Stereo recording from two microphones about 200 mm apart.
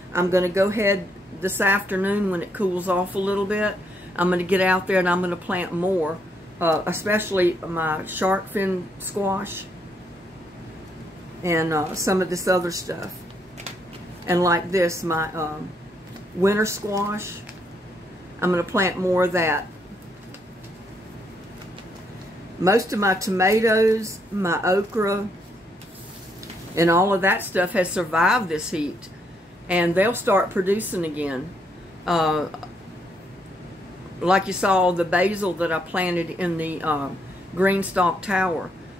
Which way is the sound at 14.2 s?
15° right (ahead or behind).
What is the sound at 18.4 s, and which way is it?
A woman's voice, 15° right (ahead or behind).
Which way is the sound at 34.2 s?
5° right (ahead or behind).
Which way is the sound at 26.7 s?
15° right (ahead or behind).